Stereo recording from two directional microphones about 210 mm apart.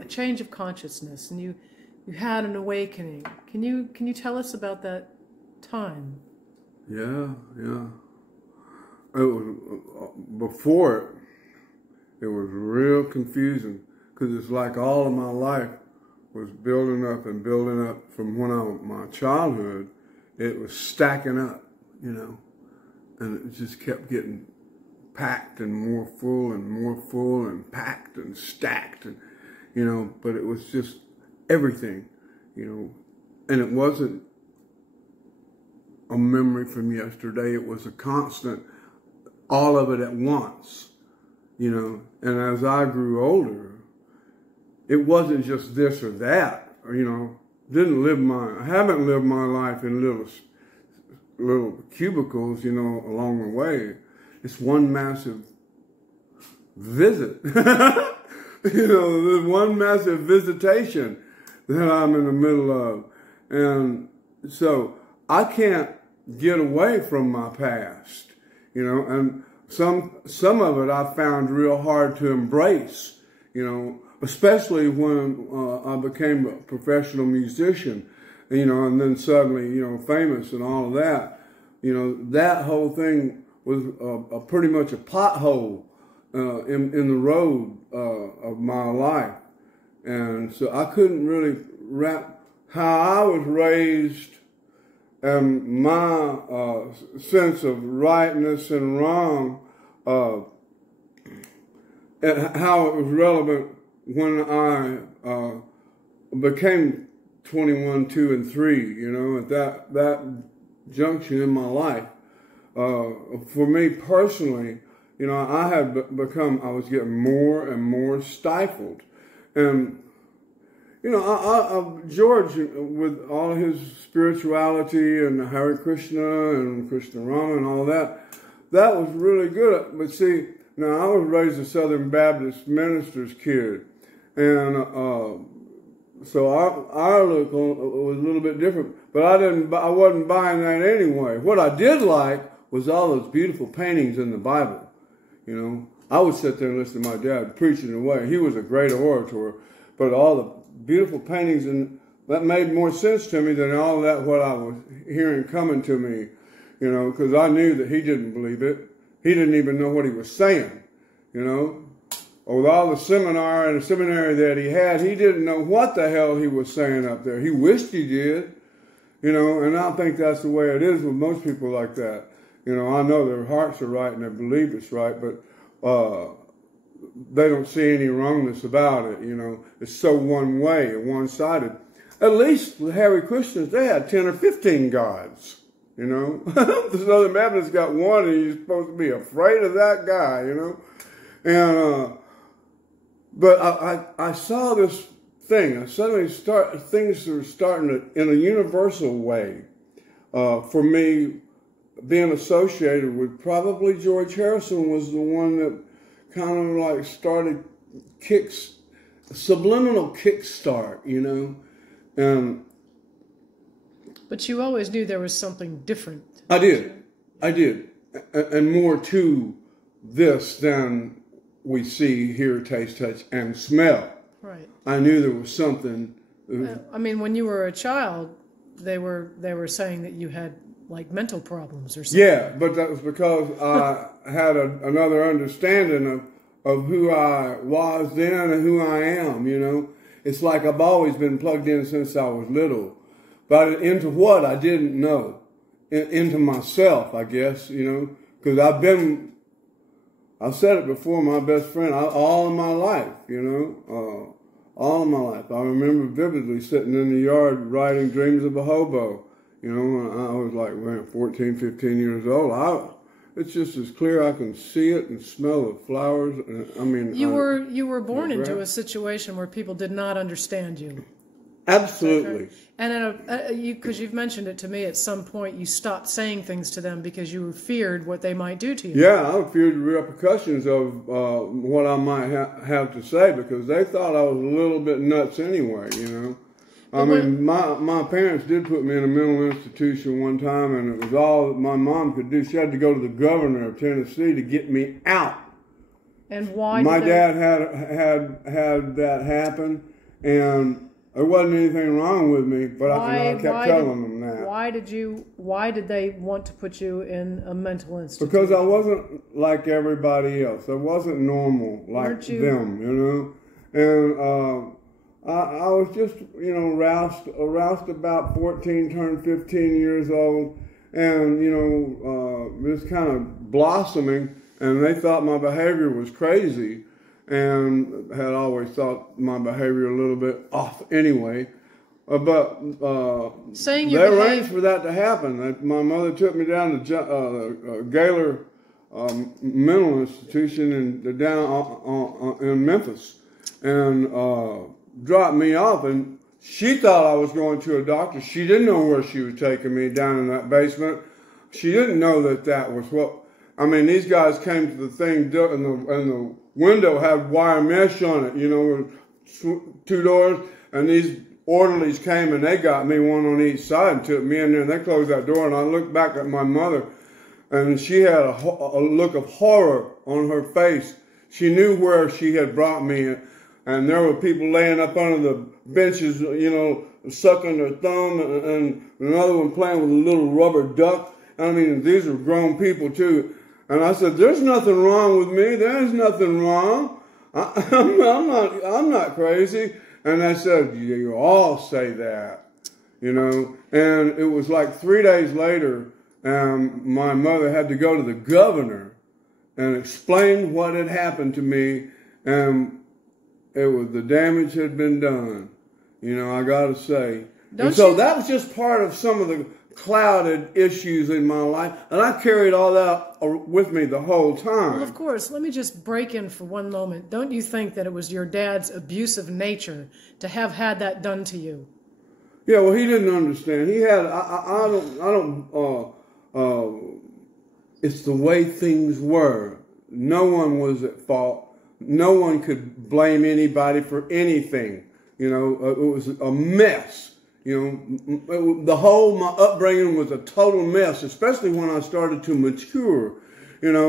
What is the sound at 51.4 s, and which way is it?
A man's voice, 5° right (ahead or behind).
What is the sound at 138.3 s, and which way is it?
A man's voice, 5° right (ahead or behind).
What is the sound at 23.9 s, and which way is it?
Speech, centre (ahead or behind).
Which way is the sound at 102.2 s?
5° right (ahead or behind).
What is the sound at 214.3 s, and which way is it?
Speech, centre (ahead or behind).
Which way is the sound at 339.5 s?
10° right (ahead or behind).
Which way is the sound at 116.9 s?
5° right (ahead or behind).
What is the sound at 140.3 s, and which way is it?
A man's voice, centre (ahead or behind).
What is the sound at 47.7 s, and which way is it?
A man's voice, centre (ahead or behind).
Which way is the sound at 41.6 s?
5° right (ahead or behind).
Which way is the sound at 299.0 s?
10° left (ahead or behind).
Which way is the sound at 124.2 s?
5° right (ahead or behind).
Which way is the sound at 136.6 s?
10° right (ahead or behind).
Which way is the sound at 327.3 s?
5° right (ahead or behind).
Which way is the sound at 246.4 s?
15° right (ahead or behind).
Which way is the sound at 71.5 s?
10° right (ahead or behind).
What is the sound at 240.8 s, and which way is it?
Speech, 10° right (ahead or behind).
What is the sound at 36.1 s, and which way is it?
Speech, 10° right (ahead or behind).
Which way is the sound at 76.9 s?
5° right (ahead or behind).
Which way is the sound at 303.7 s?
5° left (ahead or behind).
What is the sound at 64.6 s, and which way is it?
A man's voice, 5° right (ahead or behind).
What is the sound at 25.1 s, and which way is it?
Speech, centre (ahead or behind).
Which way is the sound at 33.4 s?
5° right (ahead or behind).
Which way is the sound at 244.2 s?
10° right (ahead or behind).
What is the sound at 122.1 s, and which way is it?
A man's voice, centre (ahead or behind).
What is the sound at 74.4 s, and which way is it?
Speech, 5° right (ahead or behind).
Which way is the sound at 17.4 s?
10° right (ahead or behind).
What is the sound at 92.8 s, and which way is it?
Speech, centre (ahead or behind).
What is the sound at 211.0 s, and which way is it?
Speech, 5° right (ahead or behind).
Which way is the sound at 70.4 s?
Centre (ahead or behind).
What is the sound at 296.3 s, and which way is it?
A man's voice, 5° left (ahead or behind).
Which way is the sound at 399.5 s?
10° right (ahead or behind).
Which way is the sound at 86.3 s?
5° right (ahead or behind).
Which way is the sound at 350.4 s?
10° right (ahead or behind).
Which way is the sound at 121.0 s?
10° right (ahead or behind).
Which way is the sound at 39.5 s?
10° right (ahead or behind).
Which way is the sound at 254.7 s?
15° right (ahead or behind).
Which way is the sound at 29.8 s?
5° right (ahead or behind).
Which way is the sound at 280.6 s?
5° right (ahead or behind).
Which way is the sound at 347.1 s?
10° right (ahead or behind).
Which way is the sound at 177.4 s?
5° right (ahead or behind).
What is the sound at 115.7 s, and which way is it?
A man's voice, 5° right (ahead or behind).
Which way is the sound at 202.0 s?
Centre (ahead or behind).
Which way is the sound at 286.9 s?
5° right (ahead or behind).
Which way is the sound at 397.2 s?
5° right (ahead or behind).